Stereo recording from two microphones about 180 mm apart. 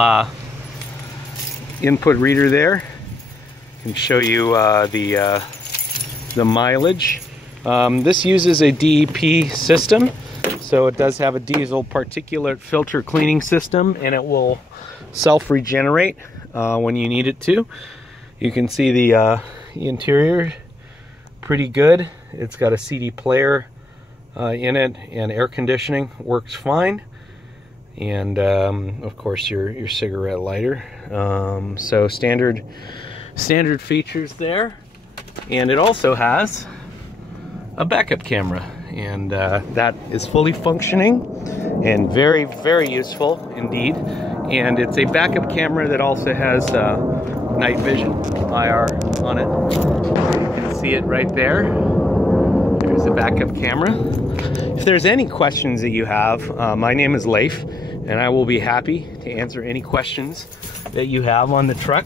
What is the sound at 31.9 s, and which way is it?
Speech, 25° left (ahead or behind).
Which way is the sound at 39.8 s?
25° left (ahead or behind).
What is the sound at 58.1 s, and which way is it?
Speech, 25° left (ahead or behind).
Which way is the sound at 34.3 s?
30° left (ahead or behind).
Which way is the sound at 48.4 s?
15° right (ahead or behind).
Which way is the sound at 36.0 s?
10° left (ahead or behind).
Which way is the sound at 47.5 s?
5° right (ahead or behind).